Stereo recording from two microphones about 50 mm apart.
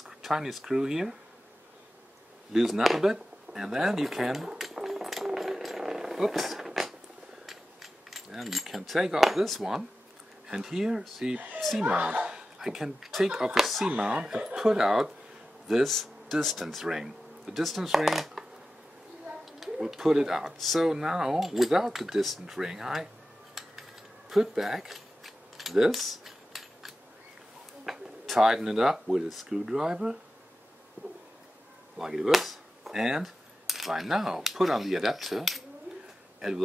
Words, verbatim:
tiny screw here, loosen up a bit, and then you can, oops, and you can take off this one, and here, see, C-mount. I can take off a C-mount and put out this distance ring. The distance ring will put it out. So now, without the distance ring, I put back this, tighten it up with a screwdriver, like it was, and if I now put on the adapter,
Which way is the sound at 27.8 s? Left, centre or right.
Centre.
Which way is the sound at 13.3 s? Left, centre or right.
Centre.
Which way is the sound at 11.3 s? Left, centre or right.
Right.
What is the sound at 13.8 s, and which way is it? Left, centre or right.
Speech, centre.